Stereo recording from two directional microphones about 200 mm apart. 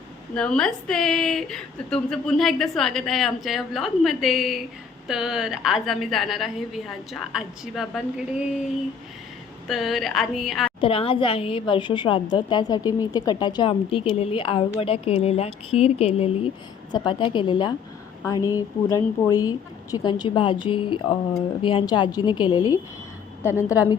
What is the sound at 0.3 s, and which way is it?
A woman's voice, 5° left (ahead or behind).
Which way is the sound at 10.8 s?
25° left (ahead or behind).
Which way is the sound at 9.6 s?
Centre (ahead or behind).